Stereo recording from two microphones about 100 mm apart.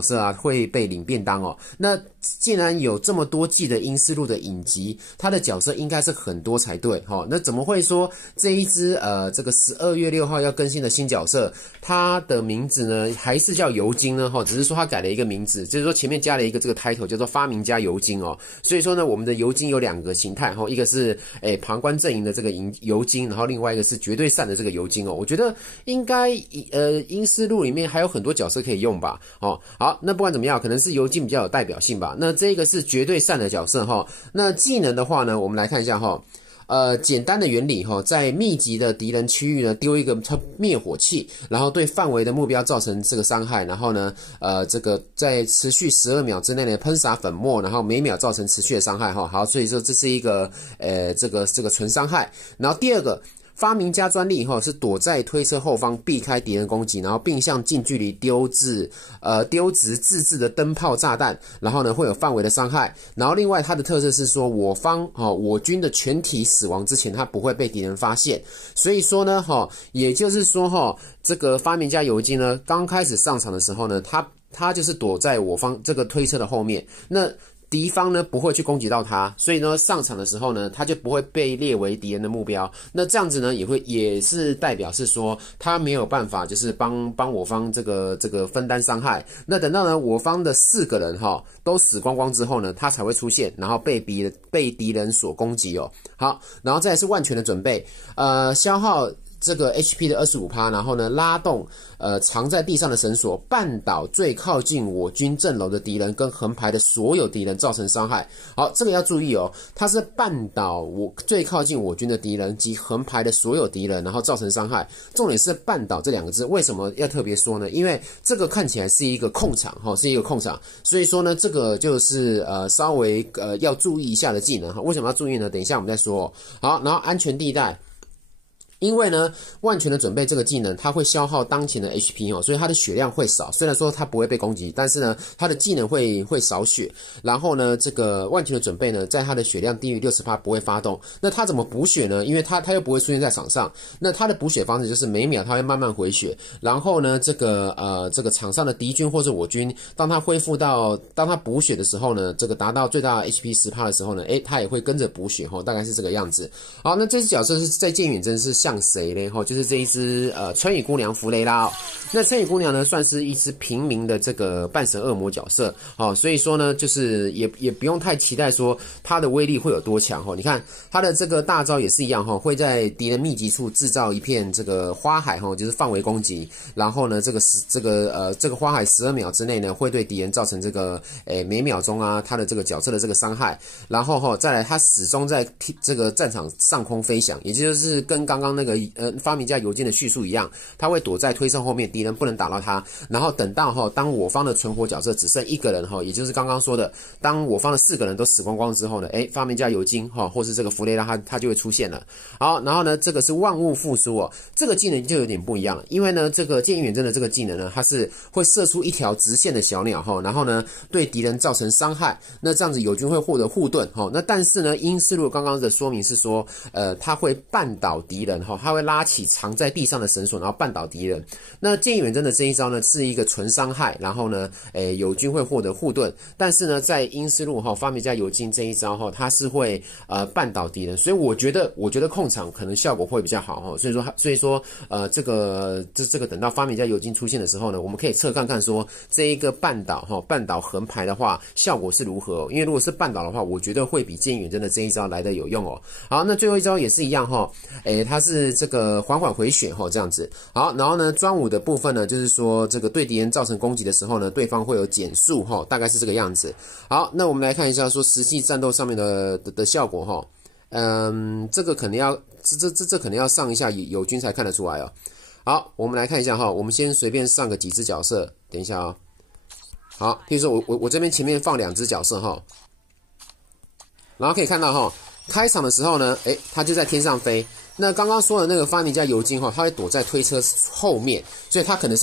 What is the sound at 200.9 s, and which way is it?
Speech, 25° left (ahead or behind).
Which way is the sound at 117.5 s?
25° left (ahead or behind).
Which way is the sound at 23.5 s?
20° left (ahead or behind).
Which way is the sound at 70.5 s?
25° left (ahead or behind).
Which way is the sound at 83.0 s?
5° left (ahead or behind).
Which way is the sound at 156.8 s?
50° left (ahead or behind).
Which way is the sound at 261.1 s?
25° left (ahead or behind).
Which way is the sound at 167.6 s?
20° left (ahead or behind).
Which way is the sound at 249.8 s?
40° left (ahead or behind).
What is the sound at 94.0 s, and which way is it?
Speech, 25° left (ahead or behind).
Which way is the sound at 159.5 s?
20° left (ahead or behind).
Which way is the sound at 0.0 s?
30° left (ahead or behind).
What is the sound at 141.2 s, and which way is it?
Speech, 40° left (ahead or behind).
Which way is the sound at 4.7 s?
35° left (ahead or behind).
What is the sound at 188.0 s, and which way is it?
Speech, 30° left (ahead or behind).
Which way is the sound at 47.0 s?
35° left (ahead or behind).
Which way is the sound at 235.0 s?
20° left (ahead or behind).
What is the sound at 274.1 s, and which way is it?
Speech, 45° left (ahead or behind).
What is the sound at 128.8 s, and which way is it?
Speech, 45° left (ahead or behind).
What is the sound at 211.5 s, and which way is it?
Speech, 35° left (ahead or behind).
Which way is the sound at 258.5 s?
40° left (ahead or behind).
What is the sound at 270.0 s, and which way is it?
Speech, 40° left (ahead or behind).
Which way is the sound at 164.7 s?
15° left (ahead or behind).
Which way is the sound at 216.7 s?
30° left (ahead or behind).